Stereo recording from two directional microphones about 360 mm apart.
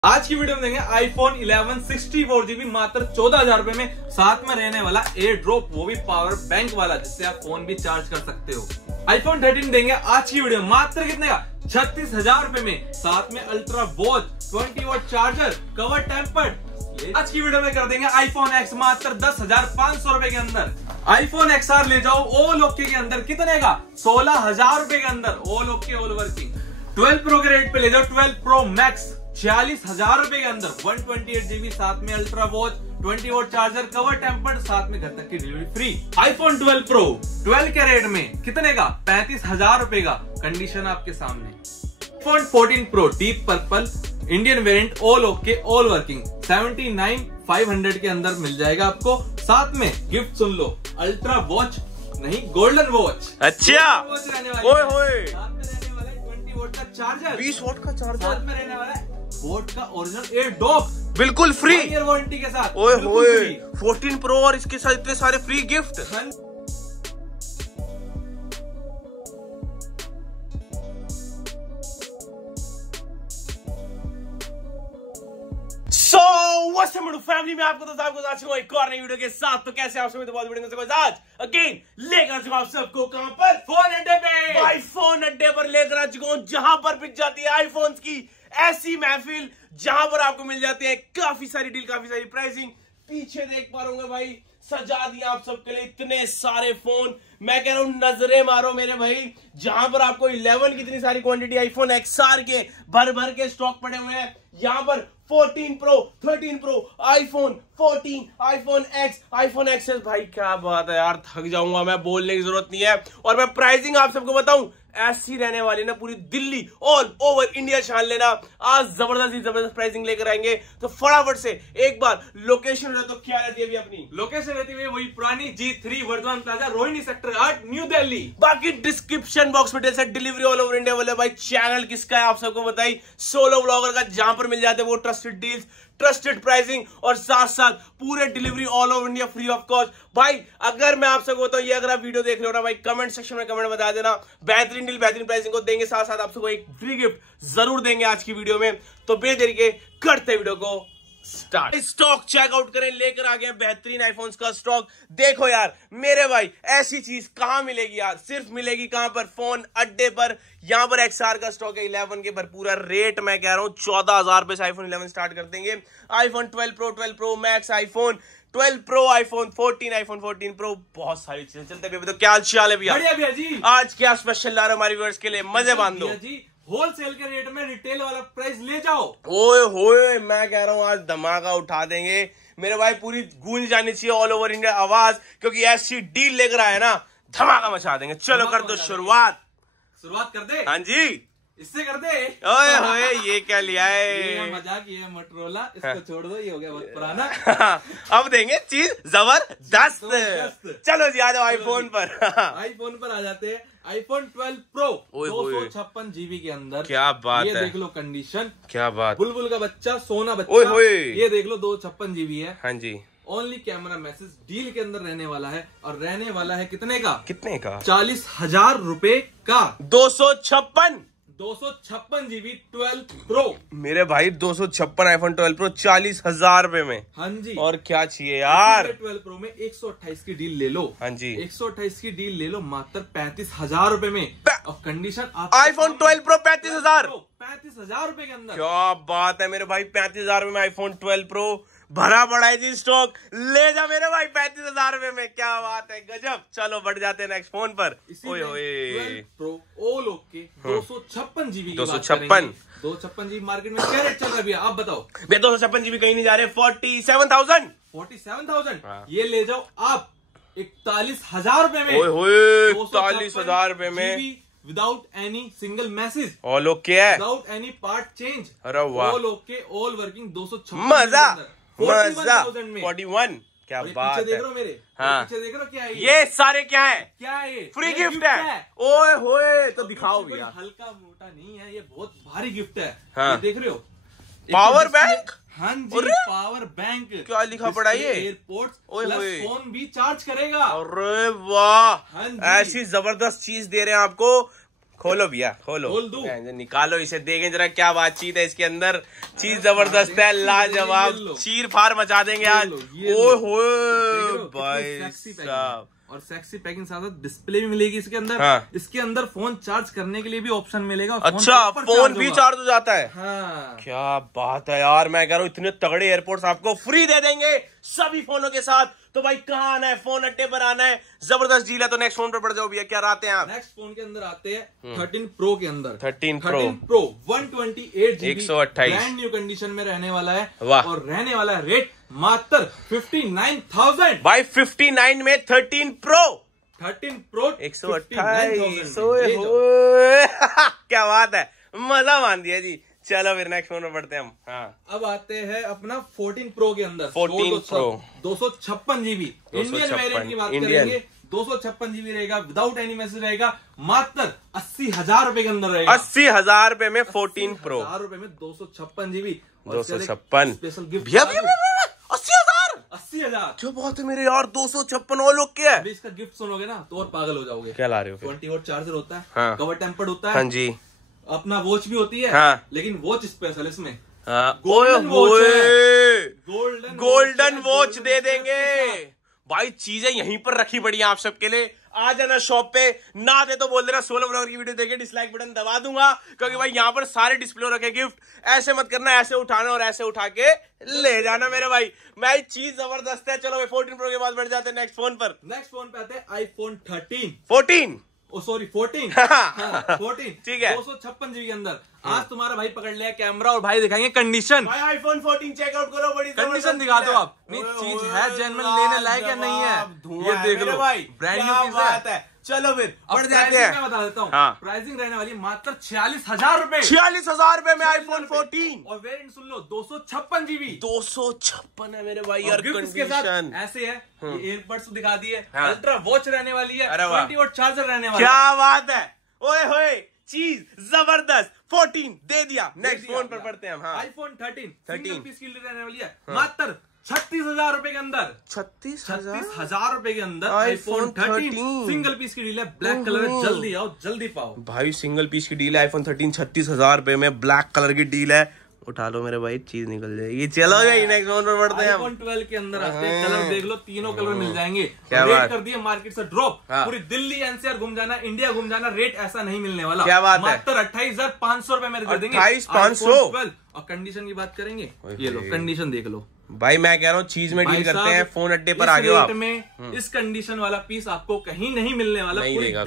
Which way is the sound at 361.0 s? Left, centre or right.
Centre.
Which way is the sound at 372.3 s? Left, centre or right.
Centre.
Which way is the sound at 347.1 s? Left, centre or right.
Centre.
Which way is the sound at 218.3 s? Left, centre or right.
Centre.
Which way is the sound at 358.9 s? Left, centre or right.
Centre.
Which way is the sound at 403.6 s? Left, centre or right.
Centre.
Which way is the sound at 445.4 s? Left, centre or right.
Centre.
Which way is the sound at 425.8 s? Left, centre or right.
Right.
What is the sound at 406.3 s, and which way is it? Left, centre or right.
A man's voice, centre.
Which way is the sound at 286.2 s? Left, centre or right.
Right.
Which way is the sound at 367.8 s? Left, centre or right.
Centre.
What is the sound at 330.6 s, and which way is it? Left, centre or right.
Speech, centre.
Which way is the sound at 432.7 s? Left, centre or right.
Centre.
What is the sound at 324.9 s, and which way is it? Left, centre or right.
Speech, centre.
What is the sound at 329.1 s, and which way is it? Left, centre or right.
Speech, centre.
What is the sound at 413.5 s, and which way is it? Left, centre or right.
A man's voice, centre.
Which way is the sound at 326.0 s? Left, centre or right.
Centre.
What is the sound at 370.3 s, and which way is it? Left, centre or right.
A man's voice, centre.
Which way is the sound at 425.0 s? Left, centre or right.
Right.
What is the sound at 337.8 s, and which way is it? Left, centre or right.
Speech, centre.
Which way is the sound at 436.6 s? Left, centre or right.
Centre.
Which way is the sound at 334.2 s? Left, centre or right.
Centre.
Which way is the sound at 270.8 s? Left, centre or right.
Centre.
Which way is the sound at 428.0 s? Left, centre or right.
Centre.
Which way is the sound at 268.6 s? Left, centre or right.
Centre.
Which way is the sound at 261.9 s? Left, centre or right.
Centre.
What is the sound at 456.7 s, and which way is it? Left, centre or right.
Speech, centre.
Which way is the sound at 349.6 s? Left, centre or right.
Centre.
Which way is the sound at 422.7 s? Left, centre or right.
Centre.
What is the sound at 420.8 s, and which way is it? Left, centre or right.
Speech, centre.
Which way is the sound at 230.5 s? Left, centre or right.
Centre.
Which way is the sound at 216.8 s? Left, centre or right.
Centre.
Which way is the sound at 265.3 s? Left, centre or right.
Centre.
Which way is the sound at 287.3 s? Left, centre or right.
Centre.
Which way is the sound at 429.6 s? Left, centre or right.
Right.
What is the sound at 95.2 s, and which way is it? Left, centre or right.
Speech, centre.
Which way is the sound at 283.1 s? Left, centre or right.
Centre.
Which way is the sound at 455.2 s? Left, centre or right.
Centre.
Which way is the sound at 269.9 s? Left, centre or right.
Centre.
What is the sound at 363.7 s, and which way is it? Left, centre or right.
Speech, centre.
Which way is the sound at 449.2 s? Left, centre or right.
Centre.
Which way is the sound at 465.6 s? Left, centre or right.
Centre.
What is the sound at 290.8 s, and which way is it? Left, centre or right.
A man's voice, centre.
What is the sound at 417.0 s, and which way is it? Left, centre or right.
A man's voice, centre.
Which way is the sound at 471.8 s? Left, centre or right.
Centre.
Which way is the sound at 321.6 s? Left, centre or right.
Centre.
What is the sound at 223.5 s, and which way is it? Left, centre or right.
A man's voice, centre.